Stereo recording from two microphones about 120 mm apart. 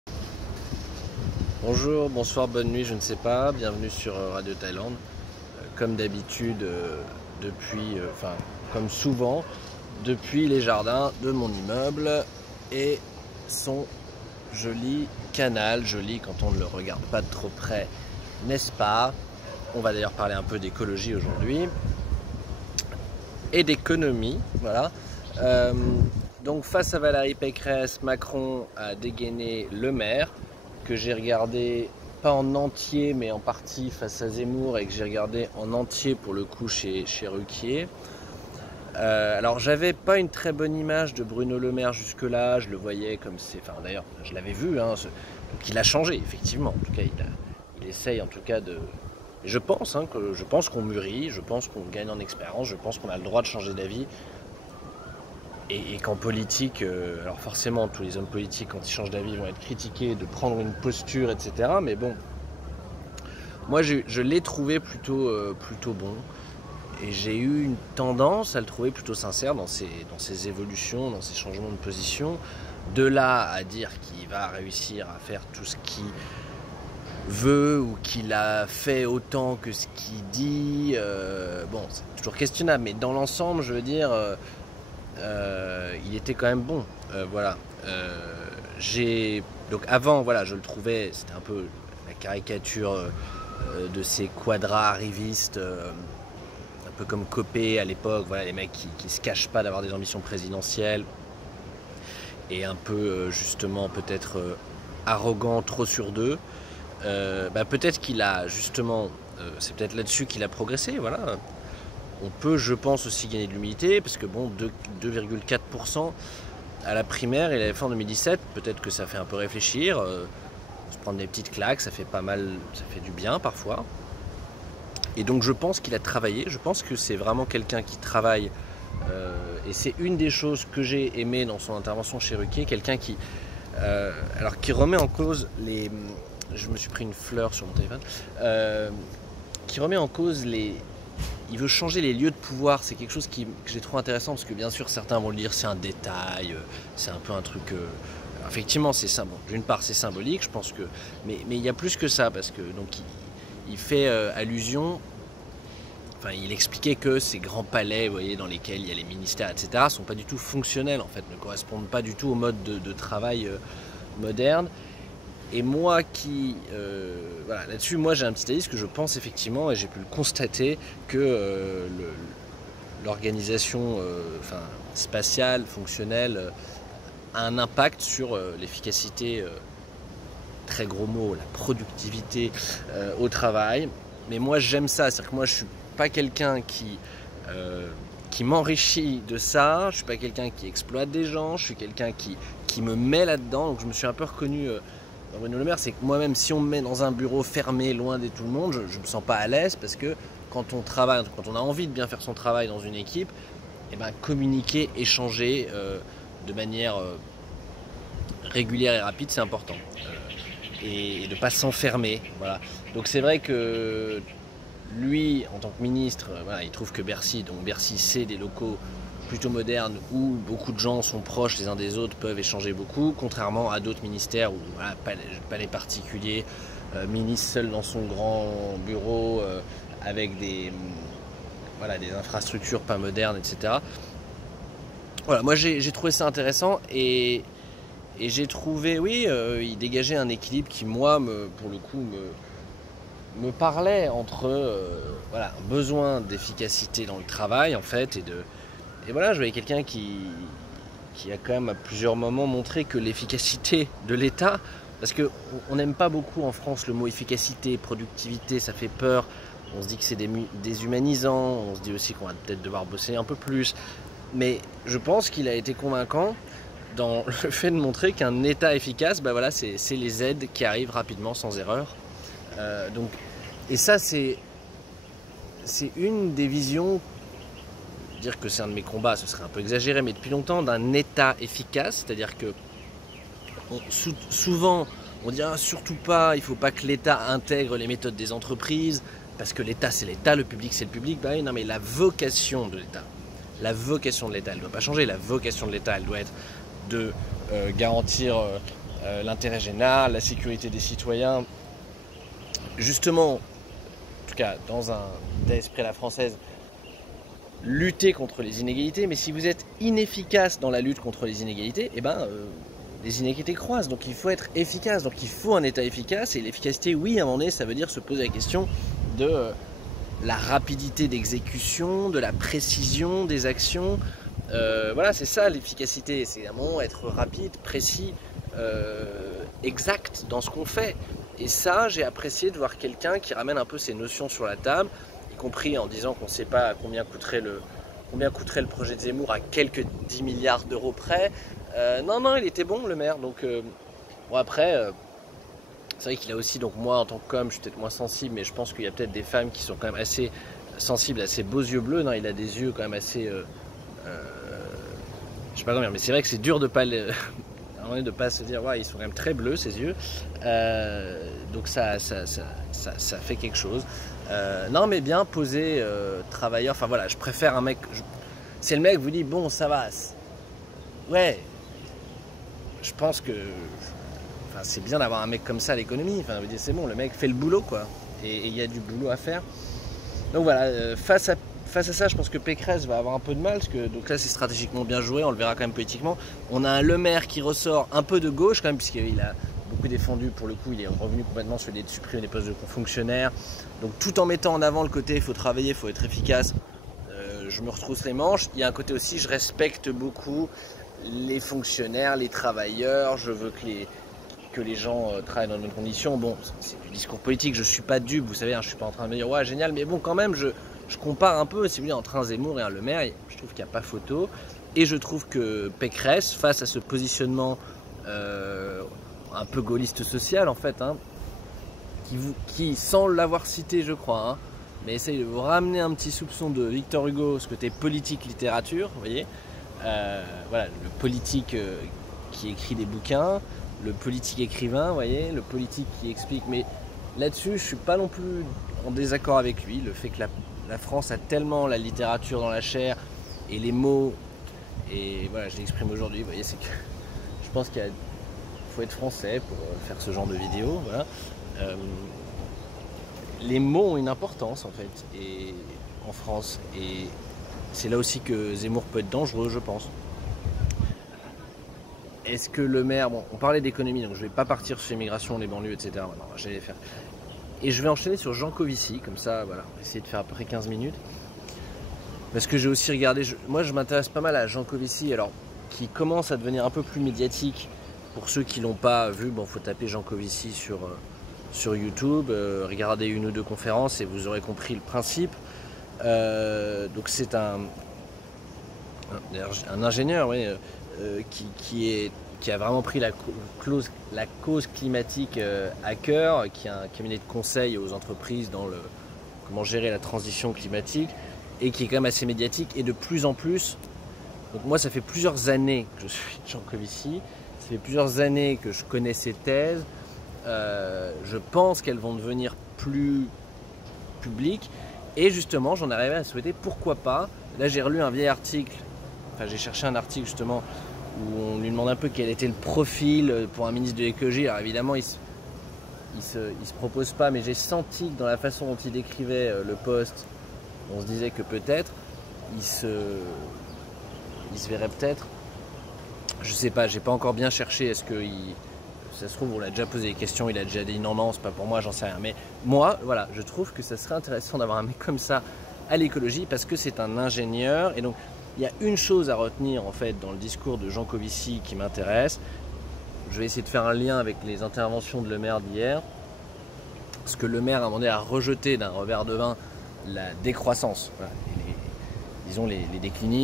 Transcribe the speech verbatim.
Bonjour, bonsoir, bonne nuit, je ne sais pas, bienvenue sur Radio Thaïlande. Comme d'habitude, depuis, enfin, comme souvent, depuis les jardins de mon immeuble et son joli canal, joli quand on ne le regarde pas de trop près, n'est-ce pas? On va d'ailleurs parler un peu d'écologie aujourd'hui et d'économie, voilà. Euh, donc face à Valérie Pécresse, Macron a dégainé Le Maire, que j'ai regardé pas en entier mais en partie face à Zemmour et que j'ai regardé en entier pour le coup chez, chez Ruquier. Euh, alors j'avais pas une très bonne image de Bruno Le Maire jusque là, je le voyais comme c'est, enfin d'ailleurs je l'avais vu, hein, ce, donc il a changé effectivement, en tout cas il, a, il essaye en tout cas de, je pense hein, que je pense qu'on mûrit, je pense qu'on gagne en expérience, je pense qu'on a le droit de changer d'avis et, et qu'en politique, euh, alors forcément tous les hommes politiques quand ils changent d'avis vont être critiqués de prendre une posture, et cetera. Mais bon, moi je, je l'ai trouvé plutôt, euh, plutôt bon. Et j'ai eu une tendance à le trouver plutôt sincère dans ses, dans ses évolutions, dans ses changements de position. De là à dire qu'il va réussir à faire tout ce qu'il veut ou qu'il a fait autant que ce qu'il dit, euh, bon, c'est toujours questionnable. Mais dans l'ensemble, je veux dire, euh, euh, il était quand même bon. Euh, voilà. Euh, j'ai donc avant, voilà, je le trouvais, c'était un peu la caricature euh, de ces quadras arrivistes. Euh, un peu comme Copé à l'époque, voilà, les mecs qui ne se cachent pas d'avoir des ambitions présidentielles et un peu euh, justement peut-être euh, arrogants, trop sur deux. Euh, bah, peut-être qu'il a justement, euh, c'est peut-être là-dessus qu'il a progressé, voilà. On peut, je pense, aussi gagner de l'humilité parce que bon, deux virgule quatre pour cent à la primaire, il avait fait en deux mille dix-sept, peut-être que ça fait un peu réfléchir, euh, se prendre des petites claques, ça fait pas mal, ça fait du bien parfois. Et donc je pense qu'il a travaillé, je pense que c'est vraiment quelqu'un qui travaille, euh, et c'est une des choses que j'ai aimé dans son intervention chez Ruquier, quelqu'un qui, euh, alors qui remet en cause les, je me suis pris une fleur sur mon téléphone, euh, qui remet en cause les, il veut changer les lieux de pouvoir, c'est quelque chose qui, que j'ai trouvé intéressant, parce que bien sûr certains vont le dire c'est un détail, c'est un peu un truc... Euh, effectivement c'est ça, bon, d'une part c'est symbolique, je pense que, mais, mais il y a plus que ça, parce que donc il, Il fait euh, allusion, enfin il expliquait que ces grands palais, vous voyez, dans lesquels il y a les ministères, et cetera, sont pas du tout fonctionnels en fait, ne correspondent pas du tout au mode de, de travail euh, moderne. Et moi qui, euh, voilà, là-dessus, moi j'ai un petit avis, parce que je pense effectivement, et j'ai pu le constater, que euh, l'organisation euh, enfin, spatiale, fonctionnelle, euh, a un impact sur euh, l'efficacité. Euh, très gros mot, la productivité euh, au travail, mais moi j'aime ça, c'est-à-dire que moi je suis pas quelqu'un qui, euh, qui m'enrichit de ça, je suis pas quelqu'un qui exploite des gens, je suis quelqu'un qui, qui me met là-dedans, donc je me suis un peu reconnu euh, dans Bruno Le Maire, c'est que moi-même si on me met dans un bureau fermé, loin de tout le monde, je, je me sens pas à l'aise, parce que quand on travaille, quand on a envie de bien faire son travail dans une équipe, et ben communiquer, échanger euh, de manière euh, régulière et rapide, c'est important. Euh, et de ne pas s'enfermer. Voilà. Donc c'est vrai que lui, en tant que ministre, voilà, il trouve que Bercy, donc Bercy c'est des locaux plutôt modernes où beaucoup de gens sont proches les uns des autres, peuvent échanger beaucoup, contrairement à d'autres ministères où voilà, pas, pas les particuliers, euh, ministre seul dans son grand bureau, euh, avec des, voilà, des infrastructures pas modernes, et cetera. Voilà, moi j'ai trouvé ça intéressant et Et j'ai trouvé, oui, euh, il dégageait un équilibre qui, moi, me, pour le coup, me, me parlait entre euh, voilà, un besoin d'efficacité dans le travail, en fait, et de... Et voilà, je voyais quelqu'un qui, qui a quand même à plusieurs moments montré que l'efficacité de l'État, parce qu'on n'aime pas beaucoup en France le mot efficacité, productivité, ça fait peur, on se dit que c'est déshumanisant, on se dit aussi qu'on va peut-être devoir bosser un peu plus, mais je pense qu'il a été convaincant dans le fait de montrer qu'un État efficace, ben voilà, c'est les aides qui arrivent rapidement sans erreur. Euh, donc, et ça, c'est une des visions, dire que c'est un de mes combats, ce serait un peu exagéré, mais depuis longtemps, d'un État efficace, c'est-à-dire que Bon, sou souvent, on dit ah, surtout pas, il ne faut pas que l'État intègre les méthodes des entreprises, parce que l'État c'est l'État, le public c'est le public. Bah oui, non mais la vocation de l'État, la vocation de l'État, elle ne doit pas changer. La vocation de l'État, elle doit être de euh, garantir euh, euh, l'intérêt général, la sécurité des citoyens. Justement, en tout cas dans un esprit à la française, lutter contre les inégalités. Mais si vous êtes inefficace dans la lutte contre les inégalités, eh ben, euh, les inégalités croissent. Donc il faut être efficace, donc il faut un État efficace. Et l'efficacité, oui, à un moment donné, ça veut dire se poser la question de euh, la rapidité d'exécution, de la précision des actions. Euh, voilà, c'est ça l'efficacité, c'est à un moment être rapide, précis, euh, exact dans ce qu'on fait. Et ça, j'ai apprécié de voir quelqu'un qui ramène un peu ces notions sur la table, y compris en disant qu'on ne sait pas combien coûterait le, combien coûterait le projet de Zemmour à quelques dix milliards d'euros près. Euh, non, non, il était bon le maire. Donc, euh, bon après, euh, c'est vrai qu'il a aussi, donc moi en tant qu'homme, je suis peut-être moins sensible, mais je pense qu'il y a peut-être des femmes qui sont quand même assez sensibles à ses beaux yeux bleus. Non, il a des yeux quand même assez... Euh, Euh, je sais pas comment, mais c'est vrai que c'est dur de pas le, de pas se dire ouais, ils sont quand même très bleus ces yeux, euh, donc ça ça, ça ça ça fait quelque chose. Euh, non mais bien posé, euh, travailleur, enfin voilà, je préfère un mec, je, c'est le mec vous dit bon ça va, ouais, je pense que enfin, c'est bien d'avoir un mec comme ça à l'économie, enfin vous dites c'est bon, le mec fait le boulot quoi, et il y a du boulot à faire. Donc voilà, euh, face à Face à ça, je pense que Pécresse va avoir un peu de mal, parce que donc là c'est stratégiquement bien joué, on le verra quand même politiquement. On a un Le Maire qui ressort un peu de gauche quand même, puisqu'il a beaucoup défendu, pour le coup il est revenu complètement sur l'idée de supprimer des postes de fonctionnaires. Donc tout en mettant en avant le côté il faut travailler, il faut être efficace, euh, je me retrousse les manches. Il y a un côté aussi, je respecte beaucoup les fonctionnaires, les travailleurs, je veux que les, que les gens euh, travaillent dans de bonnes conditions. Bon, c'est du discours politique, je ne suis pas dupe, vous savez, hein, je ne suis pas en train de me dire ouais génial, mais bon quand même je... Je compare un peu, si vous voulez, entre un Zemmour et un Le Maire, je trouve qu'il n'y a pas photo. Et je trouve que Pécresse, face à ce positionnement euh, un peu gaulliste social, en fait, hein, qui, vous, qui, sans l'avoir cité, je crois, hein, mais essaye de vous ramener un petit soupçon de Victor Hugo, ce côté politique-littérature, vous voyez. Euh, voilà, le politique euh, qui écrit des bouquins, le politique écrivain, vous voyez, le politique qui explique. Mais là-dessus, je ne suis pas non plus en désaccord avec lui, le fait que la La France a tellement la littérature dans la chair et les mots, et voilà, je l'exprime aujourd'hui, vous voyez, c'est que je pense qu'il faut être français pour faire ce genre de vidéo, voilà. Euh, les mots ont une importance en fait, et, en France, et c'est là aussi que Zemmour peut être dangereux, je pense. Est-ce que Le Maire, bon, on parlait d'économie, donc je ne vais pas partir sur l'immigration, les banlieues, et cetera. Non, j'allais faire... Et je vais enchaîner sur Jancovici, comme ça, voilà, on va essayer de faire à peu près quinze minutes. Parce que j'ai aussi regardé, je, moi je m'intéresse pas mal à Jancovici, alors qui commence à devenir un peu plus médiatique. Pour ceux qui ne l'ont pas vu, bon, faut taper Jancovici sur, euh, sur YouTube, euh, regardez une ou deux conférences et vous aurez compris le principe. Euh, donc c'est un, un ingénieur, oui, euh, qui, qui est... qui a vraiment pris la, cause, la cause climatique euh, à cœur, qui a un cabinet de conseil aux entreprises dans le comment gérer la transition climatique, et qui est quand même assez médiatique, et de plus en plus. Donc moi, ça fait plusieurs années que je suis Jancovici, ça fait plusieurs années que je connais ses thèses, euh, je pense qu'elles vont devenir plus publiques, et justement, j'en arrive à souhaiter, pourquoi pas, là j'ai relu un vieil article, enfin j'ai cherché un article justement, où on lui demande un peu quel était le profil pour un ministre de l'écologie. Alors évidemment, il ne se, se, se propose pas, mais j'ai senti que dans la façon dont il décrivait le poste, on se disait que peut-être, il se, il se verrait peut-être, je sais pas, j'ai pas encore bien cherché, est-ce que il, ça se trouve, on l'a déjà posé des questions, il a déjà dit non, non, c'est pas pour moi, j'en sais rien. Mais moi, voilà, je trouve que ça serait intéressant d'avoir un mec comme ça à l'écologie, parce que c'est un ingénieur, et donc, il y a une chose à retenir en fait dans le discours de Jancovici qui m'intéresse. Je vais essayer de faire un lien avec les interventions de Le Maire d'hier. Parce que Le Maire a demandé à rejeter d'un revers de main la décroissance. Voilà. Les, disons les, les déclinistes.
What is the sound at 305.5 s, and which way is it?
Speech, 15° left (ahead or behind).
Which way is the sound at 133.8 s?
Centre (ahead or behind).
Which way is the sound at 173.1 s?
5° right (ahead or behind).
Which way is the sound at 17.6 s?
5° left (ahead or behind).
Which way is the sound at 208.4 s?
10° left (ahead or behind).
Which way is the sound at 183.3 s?
10° left (ahead or behind).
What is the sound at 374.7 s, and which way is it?
Speech, 25° left (ahead or behind).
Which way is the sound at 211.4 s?
10° left (ahead or behind).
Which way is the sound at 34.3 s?
10° left (ahead or behind).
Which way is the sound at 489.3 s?
10° left (ahead or behind).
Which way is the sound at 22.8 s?
10° left (ahead or behind).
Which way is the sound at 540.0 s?
15° left (ahead or behind).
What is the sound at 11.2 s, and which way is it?
Speech, 25° left (ahead or behind).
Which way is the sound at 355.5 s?
15° left (ahead or behind).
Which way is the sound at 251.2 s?
Centre (ahead or behind).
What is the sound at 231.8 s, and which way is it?
Speech, 10° left (ahead or behind).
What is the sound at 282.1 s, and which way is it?
Speech, 5° left (ahead or behind).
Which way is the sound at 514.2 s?
5° left (ahead or behind).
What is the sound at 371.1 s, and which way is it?
Speech, 15° left (ahead or behind).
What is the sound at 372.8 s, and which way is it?
Speech, 20° left (ahead or behind).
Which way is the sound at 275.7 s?
20° left (ahead or behind).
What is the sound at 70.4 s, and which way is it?
Speech, 5° left (ahead or behind).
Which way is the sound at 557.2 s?
20° left (ahead or behind).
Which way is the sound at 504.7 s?
10° left (ahead or behind).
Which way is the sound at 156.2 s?
10° left (ahead or behind).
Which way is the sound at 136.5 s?
10° left (ahead or behind).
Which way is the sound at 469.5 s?
15° left (ahead or behind).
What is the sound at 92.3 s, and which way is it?
Speech, 5° left (ahead or behind).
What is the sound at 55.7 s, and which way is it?
Speech, 10° left (ahead or behind).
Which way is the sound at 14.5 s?
20° left (ahead or behind).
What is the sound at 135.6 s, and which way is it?
Speech, 25° left (ahead or behind).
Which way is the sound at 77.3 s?
10° left (ahead or behind).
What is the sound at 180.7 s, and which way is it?
Speech, 10° left (ahead or behind).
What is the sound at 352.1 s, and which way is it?
Speech, 15° left (ahead or behind).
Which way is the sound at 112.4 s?
5° left (ahead or behind).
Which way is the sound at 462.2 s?
20° left (ahead or behind).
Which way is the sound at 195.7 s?
20° left (ahead or behind).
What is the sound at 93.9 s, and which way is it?
Speech, 10° left (ahead or behind).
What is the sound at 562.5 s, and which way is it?
Speech, 15° left (ahead or behind).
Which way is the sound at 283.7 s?
15° left (ahead or behind).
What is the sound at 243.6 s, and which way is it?
Speech, 5° left (ahead or behind).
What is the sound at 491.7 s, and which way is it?
Speech, 5° left (ahead or behind).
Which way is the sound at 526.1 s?
20° left (ahead or behind).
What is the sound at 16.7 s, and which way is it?
Speech, 20° left (ahead or behind).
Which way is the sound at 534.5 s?
Centre (ahead or behind).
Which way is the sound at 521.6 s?
5° left (ahead or behind).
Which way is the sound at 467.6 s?
15° left (ahead or behind).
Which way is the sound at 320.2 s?
10° left (ahead or behind).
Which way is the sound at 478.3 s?
10° left (ahead or behind).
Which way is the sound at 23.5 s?
10° left (ahead or behind).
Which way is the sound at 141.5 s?
15° left (ahead or behind).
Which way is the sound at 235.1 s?
15° left (ahead or behind).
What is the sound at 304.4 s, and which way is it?
Speech, 15° left (ahead or behind).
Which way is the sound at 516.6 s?
15° left (ahead or behind).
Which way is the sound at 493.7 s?
10° left (ahead or behind).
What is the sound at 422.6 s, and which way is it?
Speech, 20° left (ahead or behind).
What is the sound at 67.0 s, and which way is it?
Speech, 15° left (ahead or behind).